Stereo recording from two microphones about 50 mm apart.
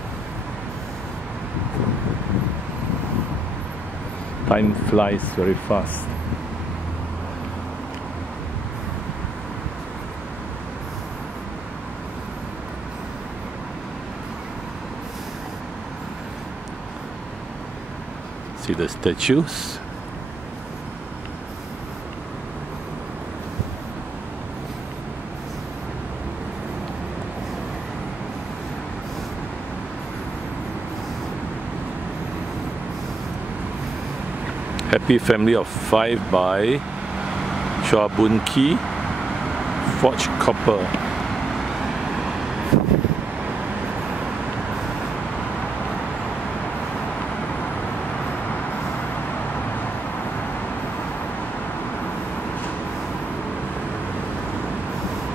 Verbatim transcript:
Time flies very fast. See the statues. Happy Family of Five by Chua Boon Kee, Forged Copper.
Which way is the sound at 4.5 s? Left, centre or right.
Left.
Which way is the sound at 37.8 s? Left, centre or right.
Centre.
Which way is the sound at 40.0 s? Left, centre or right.
Centre.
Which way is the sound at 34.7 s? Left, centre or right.
Centre.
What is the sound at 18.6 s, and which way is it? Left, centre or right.
Speech, centre.